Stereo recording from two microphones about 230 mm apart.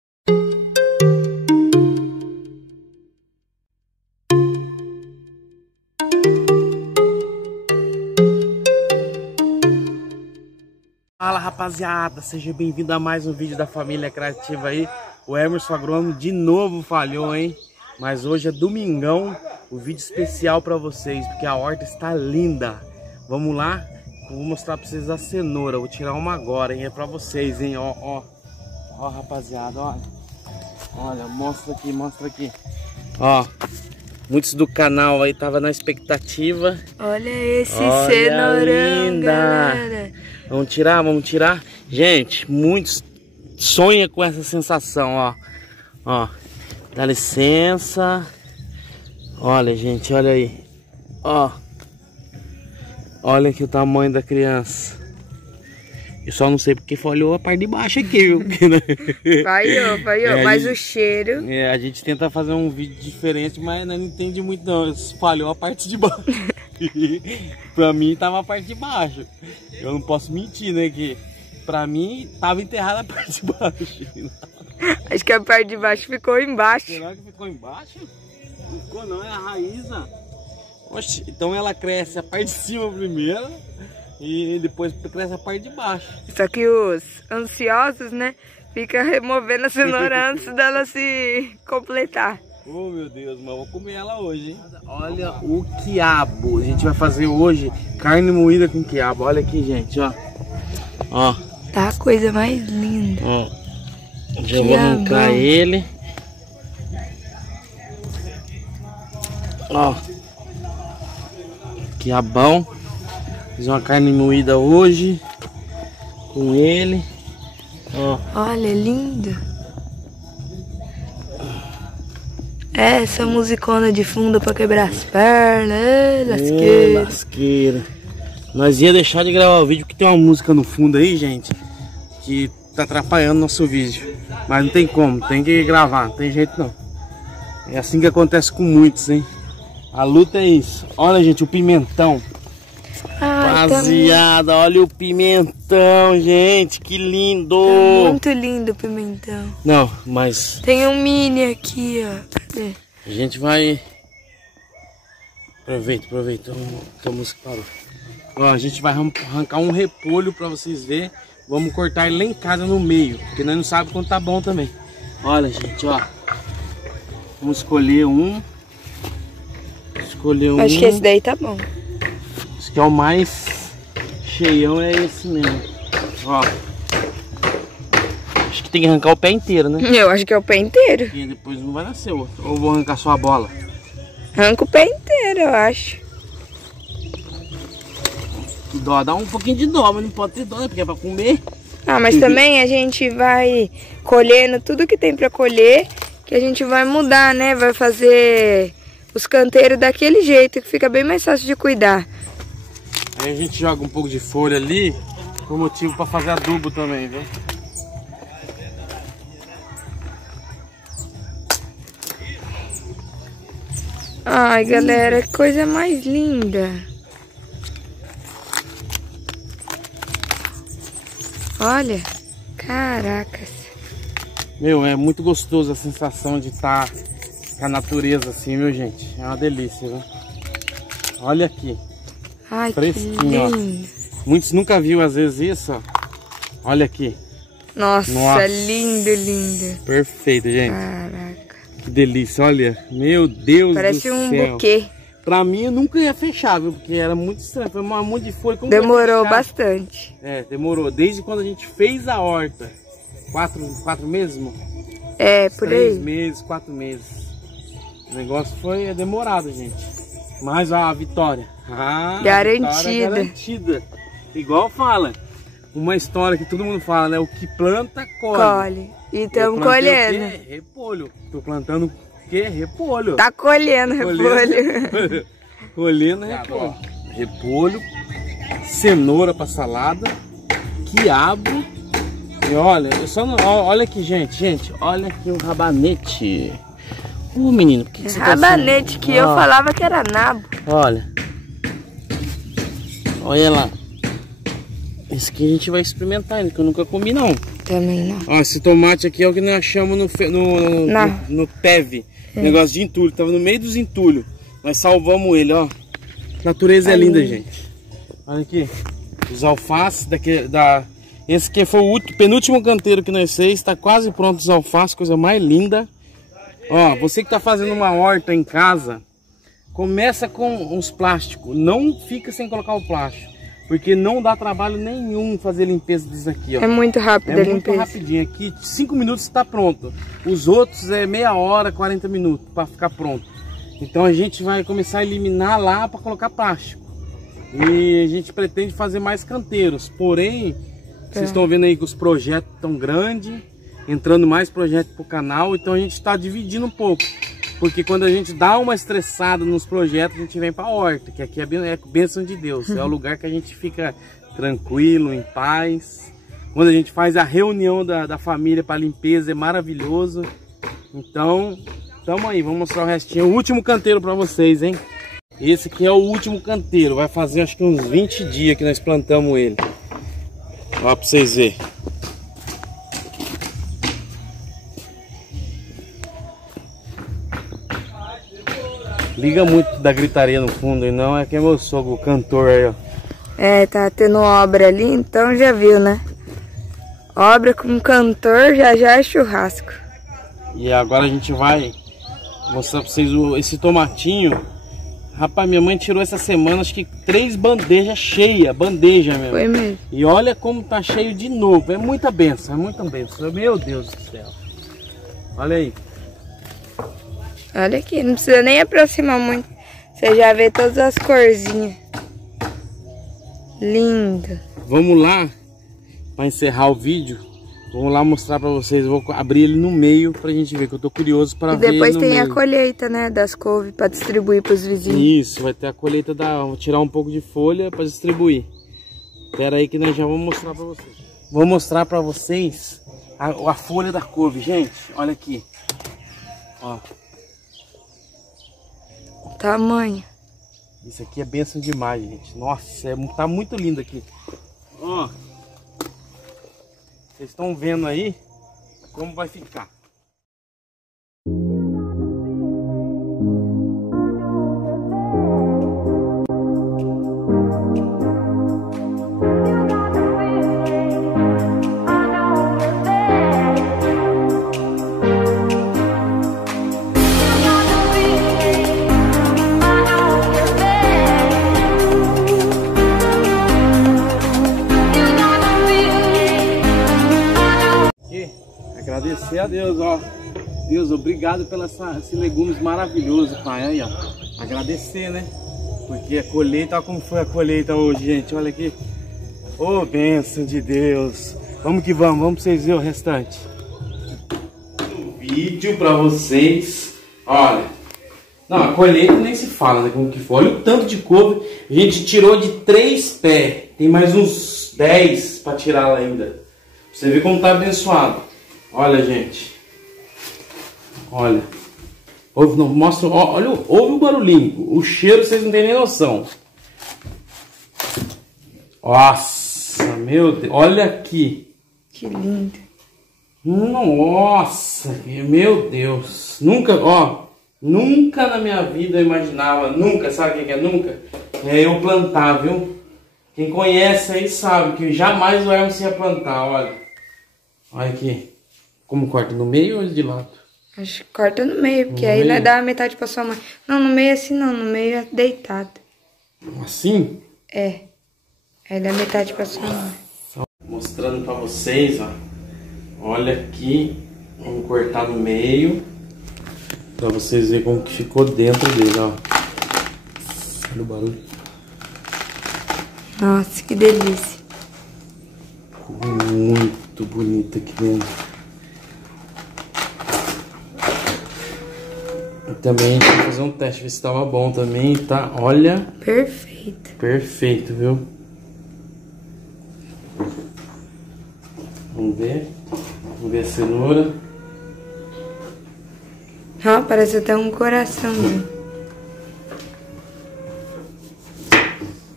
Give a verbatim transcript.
Fala rapaziada, seja bem-vindo a mais um vídeo da família criativa aí. O Emerson Agrônomo de novo falhou, hein? Mas hoje é domingão, o vídeo especial para vocês, porque a horta está linda. Vamos lá, eu vou mostrar para vocês a cenoura, vou tirar uma agora, hein? É para vocês, hein? Ó, ó, ó rapaziada, olha. Olha, mostra aqui, mostra aqui. Ó, muitos do canal aí tava na expectativa. Olha esse cenourão, galera. Vamos tirar, vamos tirar. Gente, muitos sonham com essa sensação, ó. Ó, dá licença. Olha, gente, olha aí. Ó. Olha aqui o tamanho da criança. Eu só não sei porque falhou a parte de baixo aqui, viu? Falhou, falhou. É, mas gente, o cheiro... É, a gente tenta fazer um vídeo diferente, mas não entende muito não. Falhou a parte de baixo. Pra mim tava a parte de baixo. Eu não posso mentir, né? Que pra mim tava enterrada a parte de baixo. Acho que a parte de baixo ficou embaixo. Será que ficou embaixo? Não ficou não, é a raiz, ó. Oxe, então ela cresce a parte de cima primeiro e depois cresce a parte de baixo. Só que os ansiosos, né? Fica removendo a cenoura antes dela se completar. Oh meu Deus, mas eu vou comer ela hoje, hein? Olha o quiabo. A gente vai fazer hoje carne moída com quiabo. Olha aqui, gente, ó. Ó. Tá a coisa mais linda. Ó. Já vou arrancar ele. Ó. Quiabão. Fiz uma carne moída hoje com ele. Ó. Olha, linda. Essa musicona de fundo pra quebrar as pernas, é, lasqueira. É, lasqueira. Nós ia deixar de gravar o vídeo porque tem uma música no fundo aí, gente, que tá atrapalhando nosso vídeo. Mas não tem como, tem que gravar, não tem jeito não. É assim que acontece com muitos, hein. A luta é isso. Olha, gente, o pimentão. Ai, rapaziada, tá... olha o pimentão, gente, que lindo. Tá muito lindo o pimentão. Não, mas... tem um mini aqui, ó. Cadê? A gente vai... Aproveita, aproveita que a música parou. Ó, a gente vai arrancar um repolho pra vocês verem. Vamos cortar ele lá em casa no meio, porque nós não sabemos quanto tá bom também. Olha, gente, ó. Vamos escolher um. Escolher um. Acho que esse daí tá bom. Esse que é o mais cheião, é esse mesmo. Ó. Acho que tem que arrancar o pé inteiro, né? Eu acho que é o pé inteiro. E depois não vai nascer outro. Ou vou arrancar só a bola? Arranca o pé inteiro, eu acho. Que dó, dá um pouquinho de dó, mas não pode ter dó, né? Porque é pra comer. Ah, mas também a gente vai colhendo tudo que tem pra colher, que a gente vai mudar, né? Vai fazer os canteiros daquele jeito, que fica bem mais fácil de cuidar. Aí a gente joga um pouco de folha ali, por motivo pra fazer adubo também, viu? Ai, galera, que coisa mais linda. Olha, caracas. Meu, é muito gostoso a sensação de estar com a natureza assim, meu gente. É uma delícia, viu? Olha aqui. Ai, fresquinho, que lindo. Ó. Muitos nunca viram às vezes isso, ó. Olha aqui. Nossa, Nossa. lindo, lindo. Perfeito, gente. Caraca. Que delícia, olha. Meu Deus Parece do céu. Parece um buquê. Pra mim eu nunca ia fechar, viu? Porque era muito estranho, foi um monte de folha. Como demorou bastante. É, demorou. Desde quando a gente fez a horta. Quatro, quatro meses, irmão? É, por Três aí. Três meses, quatro meses. O negócio foi demorado, gente. Mas ó, a vitória. Ah, garantida. Vitória garantida. Igual fala. Uma história que todo mundo fala, né? O que planta, colhe. Colhe. E estamos colhendo. O quê? Repolho. Tô plantando o quê? Repolho. Tá colhendo repolho. Colhendo repolho. Repolho, cenoura pra salada, quiabo. E olha, eu só não, olha aqui, gente, gente, olha aqui o rabanete. Ô, uh, menino, por que, que você rabanete tá assim? Que eu falava que era nabo. Olha. Olha lá. Esse aqui a gente vai experimentar, que eu nunca comi não. Também não. Ó, esse tomate aqui é o que nós achamos no, no, no, no T E V. É. Negócio de entulho. Tava no meio dos entulhos. Nós salvamos ele, ó. A natureza é linda, gente. Olha aqui, os alfaces daqui, da... Esse aqui foi o penúltimo canteiro que nós fez. Está quase pronto os alfaces, coisa mais linda. Ó, você que está fazendo uma horta em casa, começa com os plásticos. Não fica sem colocar o plástico, porque não dá trabalho nenhum fazer limpeza disso aqui, ó. É muito rápido a limpeza. É muito rapidinho. Aqui, cinco minutos está pronto. Os outros é meia hora, quarenta minutos para ficar pronto. Então a gente vai começar a eliminar lá para colocar plástico. E a gente pretende fazer mais canteiros. Porém, é. vocês estão vendo aí que os projetos estão grandes, entrando mais projetos para o canal. Então a gente está dividindo um pouco. Porque quando a gente dá uma estressada nos projetos, a gente vem para a horta, que aqui é a bênção de Deus. É o lugar que a gente fica tranquilo, em paz. Quando a gente faz a reunião da, da família para limpeza, é maravilhoso. Então, tamo aí, vamos mostrar o restinho. O último canteiro para vocês, hein? Esse aqui é o último canteiro. Vai fazer acho que uns vinte dias que nós plantamos ele. Ó, para vocês verem. Liga muito da gritaria no fundo, e não é que é meu sogro, o cantor aí, ó. É, tá tendo obra ali, então já viu, né? Obra com cantor, já já é churrasco. E agora a gente vai mostrar pra vocês o, esse tomatinho. Rapaz, minha mãe tirou essa semana, acho que três bandejas cheias, bandeja mesmo. Foi mesmo. E olha como tá cheio de novo, é muita benção, é muita benção. Meu Deus do céu. Olha aí. Olha aqui, não precisa nem aproximar muito. Você já vê todas as corzinhas. Lindo. Vamos lá, para encerrar o vídeo. Vamos lá mostrar para vocês. Vou abrir ele no meio pra gente ver, que eu tô curioso para ver. E depois tem a colheita, né, das couves para distribuir para os vizinhos. Isso, vai ter a colheita da... Vou tirar um pouco de folha para distribuir. Espera aí que nós já vamos mostrar para vocês. Vou mostrar para vocês a, a folha da couve, gente. Olha aqui. Ó. Tamanho. Isso aqui é bênção demais, gente. Nossa, é, tá muito lindo aqui. Ó. Vocês estão vendo aí como vai ficar. Agradecer a Deus, ó. Deus, obrigado pelos esses legumes maravilhosos, pai. Aí, ó. Agradecer, né? Porque a colheita, olha como foi a colheita hoje, gente. Olha aqui. Ô, oh, bênção de Deus. Vamos que vamos, vamos pra vocês verem o restante. Um vídeo pra vocês. Olha. Não, a colheita nem se fala, né? Como que foi. Olha o tanto de couve. A gente tirou de três pés. Tem mais uns dez pra tirar lá ainda. Pra você ver como tá abençoado. Olha, gente. Olha. Ouve, não, mostra, ó, olha, ouve o barulhinho. O cheiro vocês não têm nem noção. Nossa, meu Deus. Olha aqui. Que lindo. Nossa, meu Deus. Nunca, ó. Nunca na minha vida eu imaginava. Nunca, sabe o que é nunca? É eu plantar, viu? Quem conhece aí sabe que jamais o Hermes ia plantar, olha. Olha aqui. Como corta? No meio ou de lado? Acho que corta no meio, porque no aí meio? Não dá a metade pra sua mãe. Não, no meio assim não, no meio é deitado. Assim? É. Aí dá metade pra sua mãe. Mostrando pra vocês, ó. Olha aqui. Vamos cortar no meio. Pra vocês verem como que ficou dentro dele, ó. Olha o barulho. Nossa, que delícia. Ficou muito bonito aqui dentro. Também a gente vai fazer um teste, ver se tava bom também, tá? Olha. Perfeito. Perfeito, viu? Vamos ver. Vamos ver a cenoura. Ah, parece até um coração, viu?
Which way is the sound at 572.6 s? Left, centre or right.
Centre.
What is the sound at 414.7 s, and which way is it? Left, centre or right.
Speech, left.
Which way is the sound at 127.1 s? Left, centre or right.
Centre.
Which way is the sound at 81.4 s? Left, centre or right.
Left.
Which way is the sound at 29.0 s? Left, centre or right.
Left.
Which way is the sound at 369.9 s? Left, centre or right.
Left.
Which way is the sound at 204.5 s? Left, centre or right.
Centre.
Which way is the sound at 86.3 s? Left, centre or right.
Centre.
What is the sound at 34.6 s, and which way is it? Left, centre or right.
Speech, left.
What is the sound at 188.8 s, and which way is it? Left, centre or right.
Speech, centre.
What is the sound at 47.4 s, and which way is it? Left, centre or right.
Speech, centre.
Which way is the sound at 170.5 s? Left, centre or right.
Centre.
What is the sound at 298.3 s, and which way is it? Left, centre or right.
Speech, left.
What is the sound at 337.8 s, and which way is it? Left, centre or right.
Speech, centre.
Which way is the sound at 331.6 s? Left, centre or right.
Centre.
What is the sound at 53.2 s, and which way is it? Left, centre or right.
Speech, left.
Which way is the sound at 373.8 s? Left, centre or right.
Left.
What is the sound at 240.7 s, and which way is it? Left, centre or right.
Speech, centre.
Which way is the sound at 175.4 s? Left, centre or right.
Left.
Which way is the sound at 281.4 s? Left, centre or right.
Left.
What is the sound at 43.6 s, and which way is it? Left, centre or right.
Speech, left.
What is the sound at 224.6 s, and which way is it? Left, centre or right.
Speech, left.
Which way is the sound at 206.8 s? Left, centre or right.
Centre.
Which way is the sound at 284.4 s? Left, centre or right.
Centre.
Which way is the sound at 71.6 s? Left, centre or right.
Left.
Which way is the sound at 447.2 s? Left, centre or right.
Centre.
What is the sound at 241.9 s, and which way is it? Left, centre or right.
Speech, left.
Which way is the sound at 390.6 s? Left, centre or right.
Left.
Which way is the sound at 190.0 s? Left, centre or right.
Centre.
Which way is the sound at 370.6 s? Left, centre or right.
Left.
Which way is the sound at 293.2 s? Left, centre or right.
Centre.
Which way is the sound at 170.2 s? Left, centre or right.
Left.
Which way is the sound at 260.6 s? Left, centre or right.
Centre.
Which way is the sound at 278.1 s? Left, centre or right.
Left.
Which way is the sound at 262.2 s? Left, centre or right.
Centre.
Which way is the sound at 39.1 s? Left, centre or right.
Centre.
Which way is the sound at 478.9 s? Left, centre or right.
Centre.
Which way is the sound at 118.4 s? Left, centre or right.
Centre.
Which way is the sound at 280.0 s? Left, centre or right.
Left.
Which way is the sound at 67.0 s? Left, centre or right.
Left.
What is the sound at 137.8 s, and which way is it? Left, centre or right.
Speech, centre.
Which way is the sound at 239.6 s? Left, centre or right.
Left.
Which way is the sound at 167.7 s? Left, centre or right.
Centre.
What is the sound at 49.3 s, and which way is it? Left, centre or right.
Speech, left.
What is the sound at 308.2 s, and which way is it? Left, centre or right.
Speech, left.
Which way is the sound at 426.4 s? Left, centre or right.
Left.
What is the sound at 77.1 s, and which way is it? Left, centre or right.
Speech, left.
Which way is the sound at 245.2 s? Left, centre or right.
Left.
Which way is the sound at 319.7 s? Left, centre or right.
Centre.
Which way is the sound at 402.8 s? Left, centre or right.
Centre.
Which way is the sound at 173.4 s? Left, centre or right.
Left.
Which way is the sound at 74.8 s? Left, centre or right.
Centre.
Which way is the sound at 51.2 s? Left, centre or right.
Left.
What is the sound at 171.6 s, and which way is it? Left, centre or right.
Music, left.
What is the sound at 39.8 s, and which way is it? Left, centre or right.
Music, centre.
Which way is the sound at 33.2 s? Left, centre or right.
Left.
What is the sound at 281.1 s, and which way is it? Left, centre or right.
Speech, left.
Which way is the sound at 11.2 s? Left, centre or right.
Centre.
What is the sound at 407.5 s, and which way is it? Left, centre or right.
A woman's voice, centre.